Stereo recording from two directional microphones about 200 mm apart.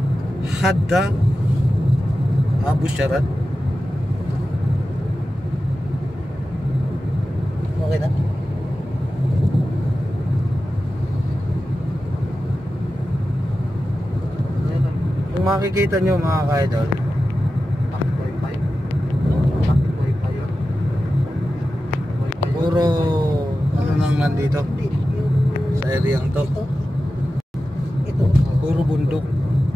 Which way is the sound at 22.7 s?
20° right (ahead or behind).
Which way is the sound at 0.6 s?
Centre (ahead or behind).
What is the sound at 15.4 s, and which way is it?
Speech, 15° right (ahead or behind).